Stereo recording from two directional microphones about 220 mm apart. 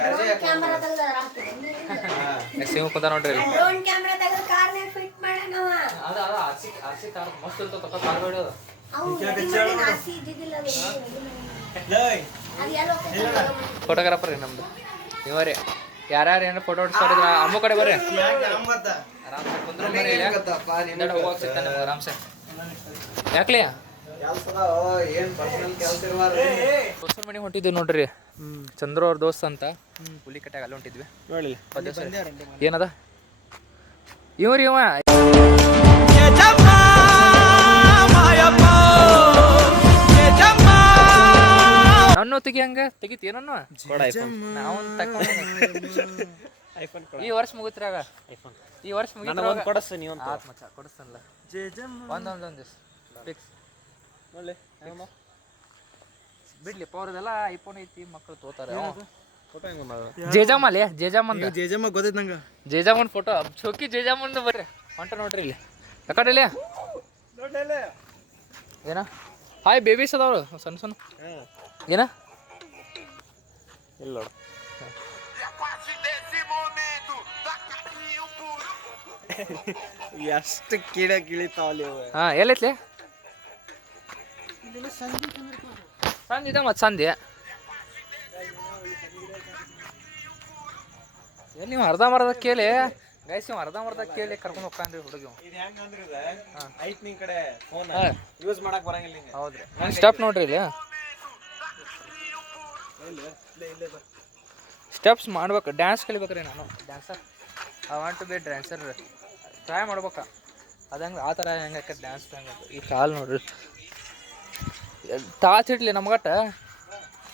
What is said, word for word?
ಕುಂತ ನೋಡ್ರಿ ಮಸ್ತ್ ಇರ್ತದ ಕಾರ್ ಬೇಡ ಫೋಟೋಗ್ರಾಫರ್ ನಮ್ದು ನೀವರೇ ಯಾರ್ಯಾರು ಏನಾರ ಫೋಟೋ ಹೊಡ್ಸೋರಿದ್ರ ಅಮ್ಮ ಕಡೆ ಬರ್ರಿ ಆರಾಮ್ಸೆ ಯಾಕ್ಲಿ ಸೋಷಿಯಲ್ ಮೀಡಿಯಾ ಹೊಂಟಿದ್ವಿ ನೋಡ್ರಿ ಚಂದ್ರು ಅವ್ರ ದೋಸ್ತ್ ಅಂತ ಹುಲಿಕಟ್ಟಾಗ ಅಲ್ಲಿ ಹೊಂಟಿದ್ವಿ ಏನದ ಇವ್ರಿ ಇವ ನನ್ನ ತೆಗಿ ಹಂಗ ತೆಗಿತೀನನ್ನು ನಾವು ಈ ವರ್ಷ ಮುಗಿತ್ರಾಗ ಈ ವರ್ಷ ಮುಗಿತ್ರ ಕೊಡಸ್ತ ನೀವು ಮಚ್ಚ ಕೊಡಸ್ತಲ್ಲ ಒಂದೊಂದೊಂದು ದಿವಸ ಫಿಕ್ಸ್ ನೋಡ್ಲಿ ಬಿಡ್ಲಿ ಅವ್ರದೆಲ್ಲ ಐಫೋನ್ ಐತಿ ಮಕ್ಕಳು ತೋತಾರೆ ಜೇಜಮ್ಮ ಅಲ್ಲೇ ಜೇಜಮ್ಮ ಜೇಜಮ್ಮ ಗೊತ್ತೈತಿ ನಂಗೆ ಜೇಜಮ್ಮನ್ ಫೋಟೋ ಚೌಕಿ ಜೇಜಮ್ಮಂದು ಬರ್ರಿ ಹೊಂಟ ನೋಡ್ರಿ ಇಲ್ಲಿ ಯಾಕಡೆ ಏನ ಹಾಯ್ ಬೇಬೀಸ್ ಅದಾವ್ರು ಸಣ್ಣ ಸಣ್ಣ ಏನ ಇಲ್ಲ ಎಷ್ಟು ಕಿಡ ಕಿಳಿತಾವಲ್ಲಿ ಹಾ ಎಲ್ಲೈತ್ಲಿ ಸಂಜೆ ಮತ್ತೆ ಸಂಜೆ ಎಲ್ಲಿ ನೀವು ಅರ್ಧ ಮರ್ಧ ಕೇಳಿ ಗೈಸ್ ನೀವು ಅರ್ಧ ಮರ್ಧ ಕೇಳಿ ಕರ್ಕೊಂಡು ಹೋಗ್ತಾನ್ರಿ ಹುಡುಗಿ ಯೂಸ್ ಮಾಡಕ್ ಬರಂಗಿಲ್ಲ ಹೌದ್ರಿ ಸ್ಟೆಪ್ ನೋಡ್ರಿ ಇಲ್ಲಿ ಸ್ಟೆಪ್ಸ್ ಮಾಡ್ಬೇಕು ಡ್ಯಾನ್ಸ್ ಕಲಿಬೇಕ್ರಿ ನಾನು dancer I want to B dancer try ಮಾಡ್ಬೇಕಾ ಅದಂಗೆ ಆ ಥರ ಹೆಂಗೆ ಡ್ಯಾನ್ಸ್ ಹೆಂಗೆ ಈ ಕಾಲು ನೋಡ್ರಿ ತಾಚಿಡ್ಲಿ ನಮ್ಗಟ್ಟ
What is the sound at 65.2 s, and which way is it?
Speech, 25° left (ahead or behind).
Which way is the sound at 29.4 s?
40° left (ahead or behind).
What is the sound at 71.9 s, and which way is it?
Speech, 15° left (ahead or behind).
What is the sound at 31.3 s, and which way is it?
Speech, 35° right (ahead or behind).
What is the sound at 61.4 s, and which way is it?
Speech, 60° left (ahead or behind).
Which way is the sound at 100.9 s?
10° left (ahead or behind).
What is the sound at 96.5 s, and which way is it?
Speech, 50° left (ahead or behind).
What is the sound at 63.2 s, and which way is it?
Speech, 10° left (ahead or behind).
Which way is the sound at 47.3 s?
5° left (ahead or behind).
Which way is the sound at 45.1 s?
35° left (ahead or behind).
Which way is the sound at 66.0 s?
10° right (ahead or behind).